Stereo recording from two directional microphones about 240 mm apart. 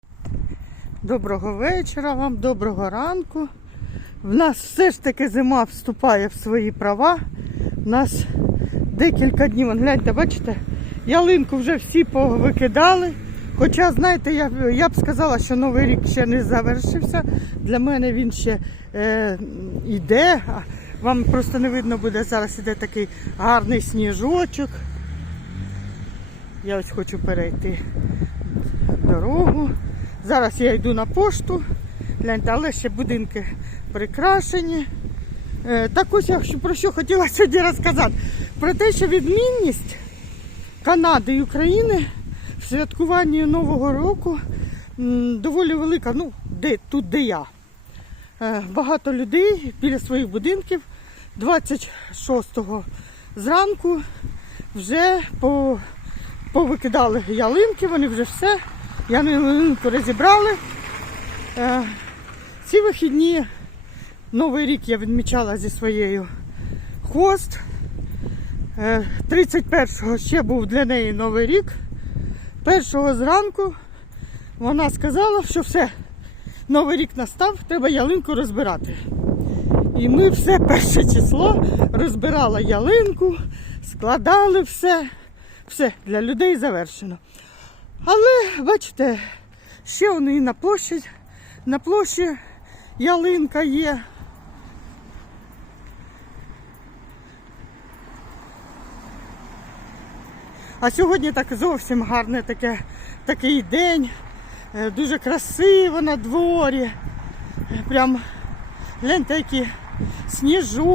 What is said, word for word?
Доброго вечора вам, доброго ранку. В нас все ж таки зима вступає в свої права. У нас декілька днів, гляньте, бачите, ялинку вже всі повикидали. Хоча, знаєте, я, я б сказала, що Новий рік ще не завершився. Для мене він ще е, йде. Вам просто не видно буде, зараз іде такий гарний сніжочок. Я ось хочу перейти дорогу. Зараз я йду на пошту. Гляньте, але ще будинки прикрашені. Е, так ось я про що хотіла сьогодні розказати. Про те, що відмінність Канади і України в святкуванні Нового року м, доволі велика. Ну, де, тут, де я. Е, багато людей біля своїх будинків двадцять шостого зранку вже по, повикидали ялинки, вони вже все. Ялинку розібрали. Е, ці вихідні Новий рік я відмічала зі своєю хост. Е, тридцять першого ще був для неї Новий рік. Першого зранку вона сказала, що все, Новий рік настав, треба ялинку розбирати. І ми все перше число розбирали ялинку, складали все. Все, для людей завершено. Але, бачите, ще вони на площі, на площі ялинка є. А сьогодні так зовсім гарний таке, такий день, дуже красиво на дворі. Прям, гляньте, які сніжок.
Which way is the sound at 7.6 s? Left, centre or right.
Centre.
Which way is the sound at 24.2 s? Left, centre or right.
Centre.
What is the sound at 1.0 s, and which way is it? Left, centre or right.
Speech, centre.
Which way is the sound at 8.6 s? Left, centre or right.
Centre.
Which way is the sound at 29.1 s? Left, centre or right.
Centre.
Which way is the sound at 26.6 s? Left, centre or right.
Centre.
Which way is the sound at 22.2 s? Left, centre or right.
Centre.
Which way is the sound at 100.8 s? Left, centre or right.
Centre.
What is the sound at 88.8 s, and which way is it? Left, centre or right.
Speech, left.